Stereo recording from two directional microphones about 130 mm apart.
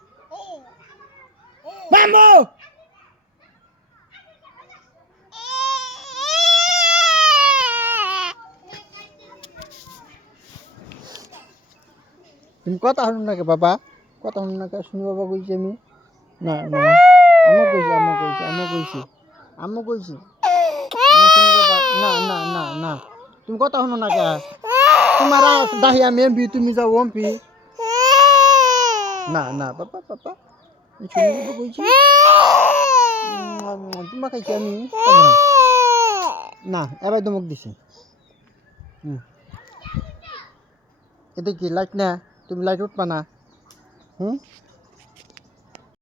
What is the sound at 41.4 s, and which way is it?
Speech, 10° right (ahead or behind).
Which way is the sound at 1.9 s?
90° right.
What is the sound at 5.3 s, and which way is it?
Baby cry, centre (ahead or behind).